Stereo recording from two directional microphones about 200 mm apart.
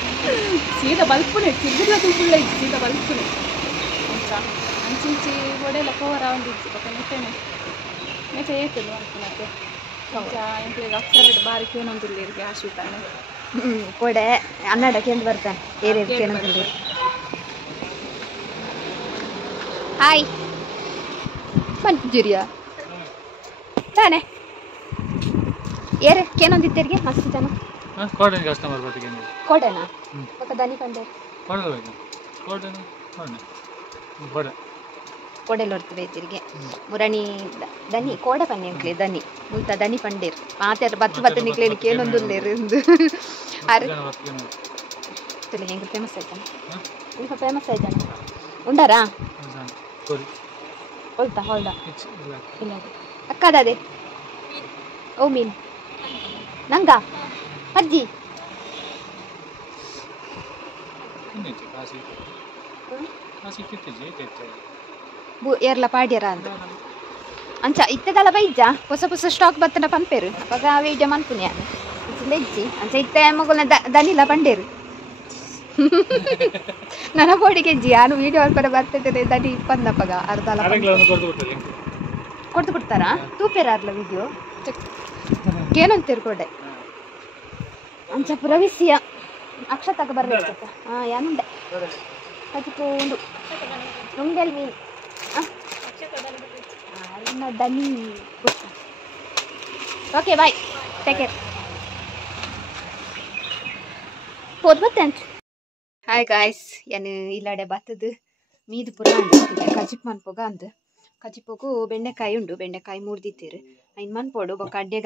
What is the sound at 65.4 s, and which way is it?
A woman's voice, 5° right (ahead or behind).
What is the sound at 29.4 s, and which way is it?
Speech, 15° right (ahead or behind).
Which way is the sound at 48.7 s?
15° right (ahead or behind).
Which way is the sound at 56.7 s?
15° right (ahead or behind).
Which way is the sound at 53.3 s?
15° right (ahead or behind).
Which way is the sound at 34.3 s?
15° left (ahead or behind).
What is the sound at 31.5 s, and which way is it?
Speech, 10° left (ahead or behind).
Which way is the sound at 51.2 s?
15° right (ahead or behind).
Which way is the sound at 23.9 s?
10° right (ahead or behind).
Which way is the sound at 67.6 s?
5° left (ahead or behind).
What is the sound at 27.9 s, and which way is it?
Speech, 10° left (ahead or behind).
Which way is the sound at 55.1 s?
10° right (ahead or behind).